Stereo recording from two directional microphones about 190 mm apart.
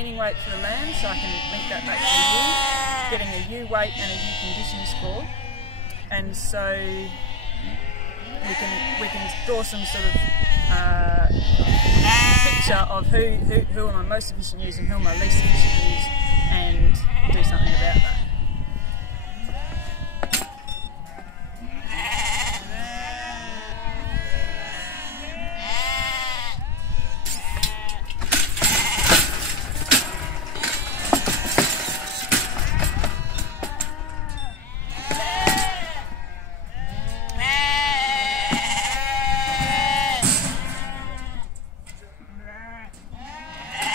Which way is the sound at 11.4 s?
25° left (ahead or behind).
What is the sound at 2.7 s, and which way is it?
Sheep, 10° left (ahead or behind).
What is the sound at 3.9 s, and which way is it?
Speech, 25° left (ahead or behind).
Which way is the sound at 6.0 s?
15° right (ahead or behind).